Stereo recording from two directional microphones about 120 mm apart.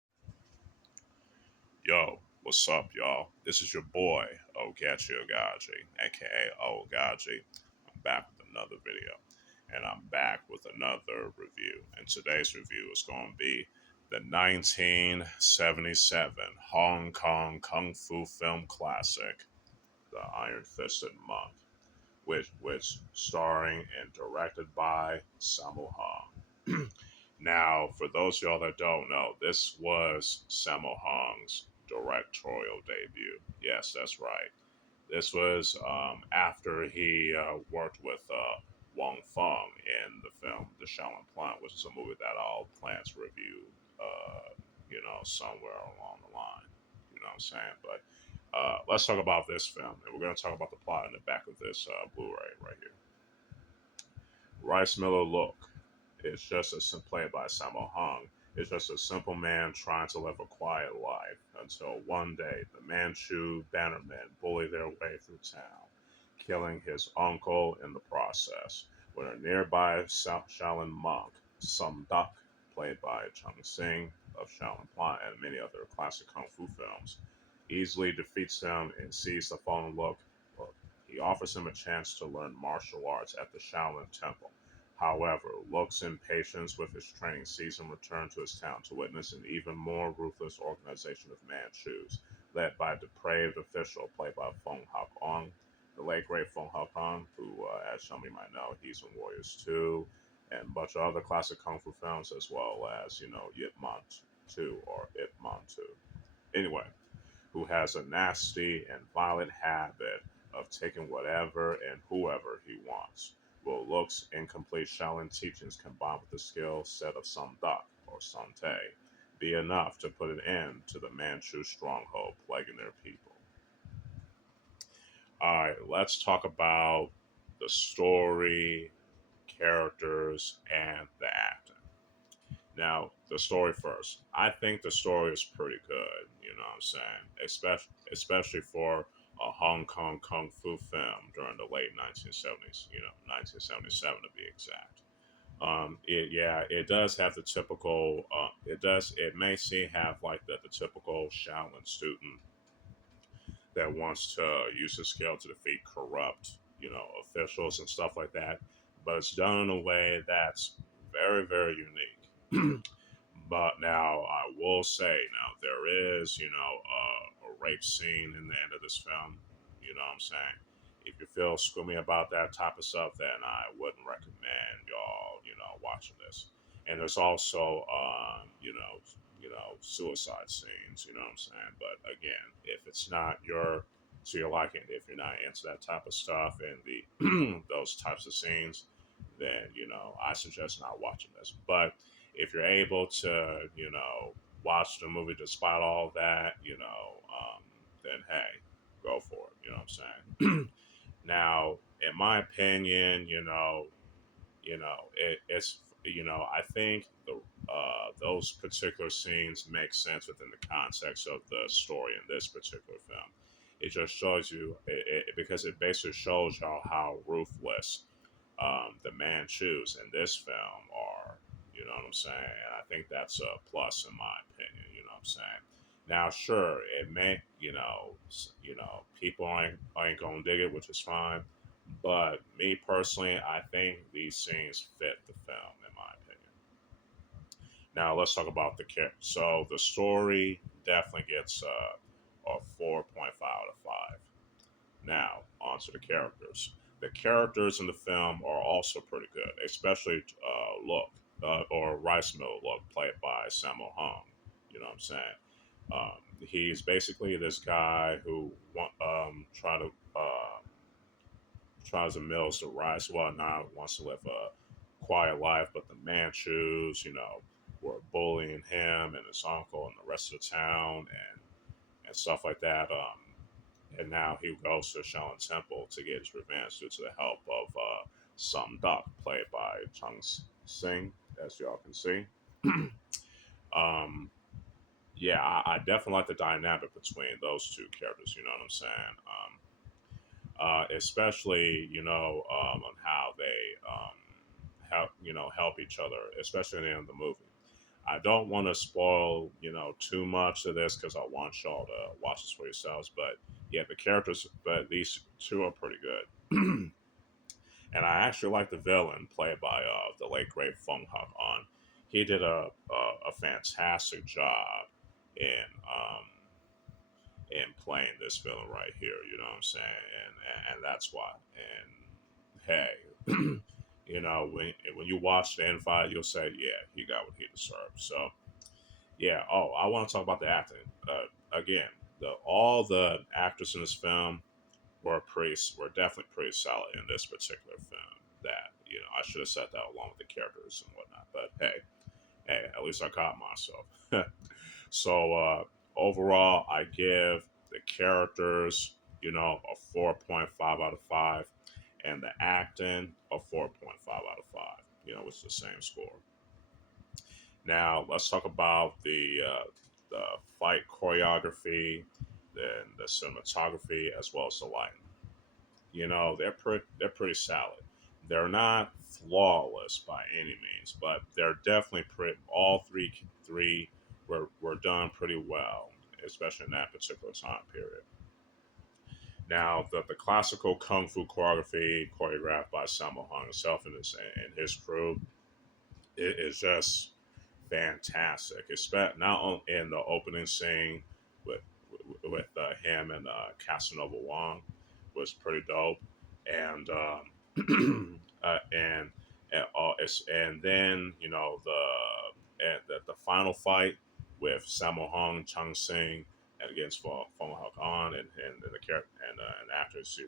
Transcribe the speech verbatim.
Yo, what's up, y'all? This is your boy, Ogechi Ogaji, aka Ogaji. I'm back with another video, and I'm back with another review. And today's review is going to be the nineteen seventy-seven Hong Kong Kung Fu film classic, The Iron-Fisted Monk, which, which starring and directed by Sammo Hung. Now, for those of y'all that don't know, this was Sammo Hung's directorial debut. Yes, that's right. This was um, after he uh, worked with uh, Wong Fung in the film The Shaolin Plan, which is a movie that I'll plan to review, uh, you know, somewhere along the line. You know what I'm saying? But uh, let's talk about this film. And we're going to talk about the plot in the back of this uh, Blu-ray right here. Rice Miller Look. It's just a played by Sammo Hung. It's just a simple man trying to live a quiet life until one day the Manchu bannermen bully their way through town, killing his uncle in the process. When a nearby Shaolin monk, Sum Duk, played by Chung Sing of Shaolin Plan and many other classic kung fu films, easily defeats them and sees the fallen look. He offers him a chance to learn martial arts at the Shaolin Temple. However, Look's impatience with his training sees him return to his town to witness an even more ruthless organization of Manchus, led by a depraved official played by Fung Hak-ong, the late great Fung Hak-ong, who, uh, as some of you might know, he's in Warriors two, and a bunch of other classic kung fu films, as well as, you know, Yip Man two or Ip Man two. Anyway, who has a nasty and violent habit of taking whatever and whoever he wants. Will Look's incomplete Shaolin teachings combined with the skill set of Sum Duk, or Sun Tae, be enough to put an end to the Manchu stronghold plaguing their people? Alright, let's talk about the story, characters, and the acting. Now, the story first. I think the story is pretty good, you know what I'm saying? Especially, especially for a Hong Kong kung fu film during the late nineteen seventies, you know, nineteen seventy-seven to be exact. Um, it, yeah, it does have the typical, uh, it does, it may see have like the, the typical Shaolin student that wants to use his skill to defeat corrupt, you know, officials and stuff like that. But it's done in a way that's very, very unique. But now I will say, now there is, you know, uh, a rape scene in the end of this film. You know what I'm saying? If you feel squeamy about that type of stuff, then I wouldn't recommend y'all, you know, watching this. And there's also, um, you know, you know, suicide scenes. You know what I'm saying? But again, if it's not your to your liking, if you're not into that type of stuff and the those types of scenes, then you know, I suggest not watching this. But if you're able to, you know, watch the movie despite all of that, you know, um, then hey, go for it. You know what I'm saying? Now, in my opinion, you know, you know, it, it's, you know, I think the uh, those particular scenes make sense within the context of the story in this particular film. It just shows you, it, it, because it basically shows y'all how ruthless um, the Manchus in this film are. You know what I'm saying? And I think that's a plus in my opinion. You know what I'm saying? Now, sure, it may, you know, you know, people ain't, ain't gonna dig it, which is fine. But me personally, I think these scenes fit the film, in my opinion. Now, let's talk about the character. So, the story definitely gets uh, a four point five out of five. Now, on to the characters. The characters in the film are also pretty good, especially uh, Look, uh, or Rice Mill Look, played by Sammo Hung. You know what I'm saying? Um, he's basically this guy who um, try to uh, tries to mills the rice, whatnot, wants to live a quiet life, but the Manchus, you know, were bullying him and his uncle and the rest of the town and and stuff like that. Um, and now he goes to Shaolin Temple to get his revenge due to the help of uh, Sum Duck, played by Chung Sing, as y'all can see. um, yeah, I, I definitely like the dynamic between those two characters, you know what I'm saying? Um, uh, especially, you know, um, on how they um, help, you know, help each other, especially in the movie. I don't want to spoil, you know, too much of this because I want y'all to watch this for yourselves. But yeah, the characters, but these two are pretty good. And I actually like the villain played by uh, the late great Fung Hak On. He did a, a a fantastic job in um in playing this villain right here. You know what I'm saying? And and that's why. And hey. You know, when when you watch the end fight, you'll say, yeah, he got what he deserved. So, yeah. Oh, I want to talk about the acting. Uh, again, the all the actors in this film were pretty, were definitely pretty solid in this particular film. That, you know, I should have said that along with the characters and whatnot. But hey, hey, at least I caught myself. So, uh, overall, I give the characters, you know, a four point five out of five. And the acting, a four point five out of five, you know, it's the same score. Now, let's talk about the uh, the fight choreography, then the cinematography, as well as the lighting. You know, they're pretty, they're pretty solid. They're not flawless by any means, but they're definitely pretty, all three three were, were done pretty well, especially in that particular time period. Now, the, the classical Kung Fu choreography choreographed by Sammo Hung himself and his, and his crew, it is just fantastic. Especially not only in the opening scene with with uh, him and uh, Casanova Wong was pretty dope, and um, uh, and and, uh, it's, and then you know the and the, the final fight with Sammo Hung, Chung Sing, and against Fung Hak On and and the character and uh, and actors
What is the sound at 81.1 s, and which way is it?
Speech, 25° left (ahead or behind).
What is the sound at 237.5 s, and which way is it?
Speech, 45° left (ahead or behind).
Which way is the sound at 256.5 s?
50° left (ahead or behind).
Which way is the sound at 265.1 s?
45° left (ahead or behind).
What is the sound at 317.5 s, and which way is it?
Speech, 50° left (ahead or behind).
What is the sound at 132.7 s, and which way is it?
Speech, 35° left (ahead or behind).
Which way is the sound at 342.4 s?
45° left (ahead or behind).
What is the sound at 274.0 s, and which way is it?
Speech, 45° left (ahead or behind).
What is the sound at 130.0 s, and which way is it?
Speech, 40° left (ahead or behind).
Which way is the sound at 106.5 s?
20° left (ahead or behind).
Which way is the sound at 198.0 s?
40° left (ahead or behind).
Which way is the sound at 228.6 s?
45° left (ahead or behind).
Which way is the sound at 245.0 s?
50° left (ahead or behind).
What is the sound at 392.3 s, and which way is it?
Speech, 40° left (ahead or behind).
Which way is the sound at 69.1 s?
25° left (ahead or behind).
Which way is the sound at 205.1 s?
40° left (ahead or behind).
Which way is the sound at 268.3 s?
35° left (ahead or behind).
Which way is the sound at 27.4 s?
25° left (ahead or behind).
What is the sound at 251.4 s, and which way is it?
Speech, 50° left (ahead or behind).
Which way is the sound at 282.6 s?
45° left (ahead or behind).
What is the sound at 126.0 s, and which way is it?
Speech, 40° left (ahead or behind).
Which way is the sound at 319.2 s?
45° left (ahead or behind).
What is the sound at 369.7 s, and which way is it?
Speech, 45° left (ahead or behind).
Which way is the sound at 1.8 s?
10° left (ahead or behind).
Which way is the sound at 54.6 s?
10° left (ahead or behind).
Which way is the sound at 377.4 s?
35° left (ahead or behind).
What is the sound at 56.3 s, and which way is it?
Speech, 20° left (ahead or behind).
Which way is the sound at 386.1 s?
30° left (ahead or behind).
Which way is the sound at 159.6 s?
45° left (ahead or behind).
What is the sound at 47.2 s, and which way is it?
Speech, 40° left (ahead or behind).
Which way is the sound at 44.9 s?
40° left (ahead or behind).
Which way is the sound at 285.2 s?
45° left (ahead or behind).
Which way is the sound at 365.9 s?
40° left (ahead or behind).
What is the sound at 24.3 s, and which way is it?
Speech, 5° left (ahead or behind).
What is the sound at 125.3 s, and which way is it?
Speech, 30° left (ahead or behind).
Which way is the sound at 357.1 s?
45° left (ahead or behind).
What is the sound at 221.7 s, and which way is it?
Speech, 50° left (ahead or behind).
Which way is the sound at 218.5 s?
45° left (ahead or behind).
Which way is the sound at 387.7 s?
30° left (ahead or behind).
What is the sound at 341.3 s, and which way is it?
Speech, 45° left (ahead or behind).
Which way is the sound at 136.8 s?
50° left (ahead or behind).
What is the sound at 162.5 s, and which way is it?
Throat clearing, 50° left (ahead or behind).